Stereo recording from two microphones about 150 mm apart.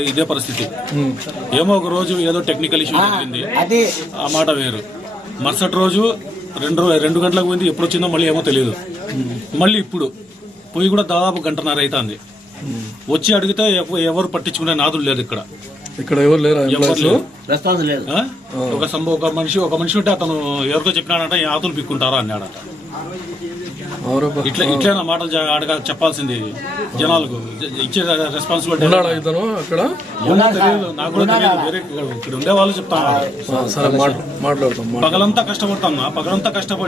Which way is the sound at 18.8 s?
10° right (ahead or behind).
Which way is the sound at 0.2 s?
Centre (ahead or behind).